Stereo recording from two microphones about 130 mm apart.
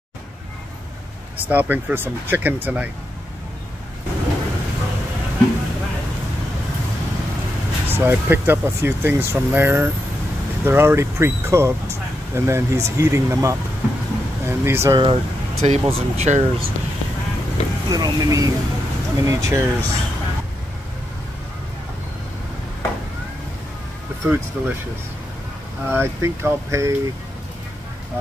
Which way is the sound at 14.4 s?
20° right (ahead or behind).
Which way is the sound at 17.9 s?
30° right (ahead or behind).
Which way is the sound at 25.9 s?
20° right (ahead or behind).